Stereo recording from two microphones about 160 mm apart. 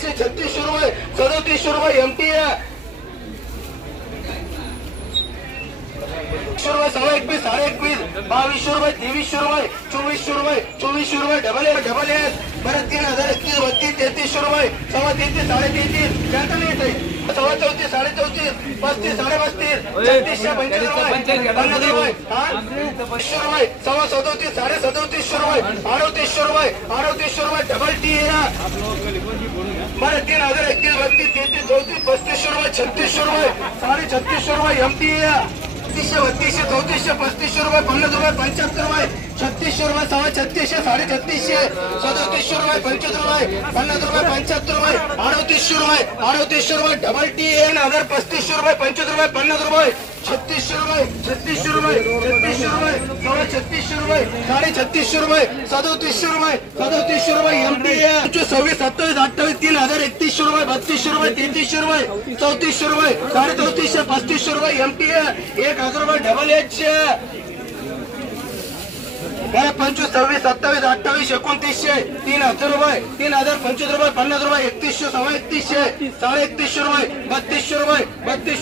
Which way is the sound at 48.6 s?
5° left (ahead or behind).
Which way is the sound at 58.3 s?
10° right (ahead or behind).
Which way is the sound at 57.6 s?
40° left (ahead or behind).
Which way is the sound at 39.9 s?
15° left (ahead or behind).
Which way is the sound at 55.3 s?
20° left (ahead or behind).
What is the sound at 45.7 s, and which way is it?
A man's voice, 25° left (ahead or behind).